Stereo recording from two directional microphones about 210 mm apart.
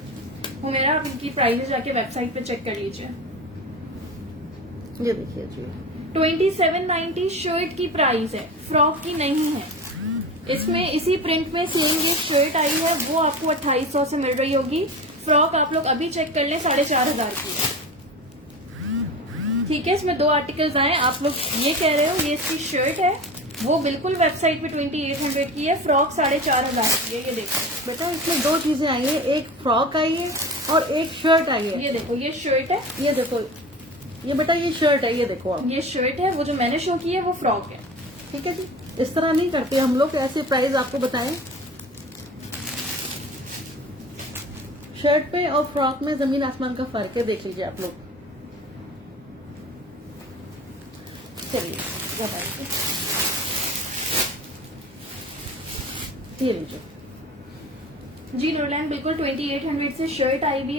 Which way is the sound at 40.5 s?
20° right (ahead or behind).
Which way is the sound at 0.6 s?
30° right (ahead or behind).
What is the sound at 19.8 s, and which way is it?
Speech, 30° right (ahead or behind).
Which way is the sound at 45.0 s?
25° right (ahead or behind).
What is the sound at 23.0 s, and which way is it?
A woman's voice, 35° right (ahead or behind).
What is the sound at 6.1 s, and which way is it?
A woman's voice, 30° right (ahead or behind).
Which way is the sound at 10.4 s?
25° right (ahead or behind).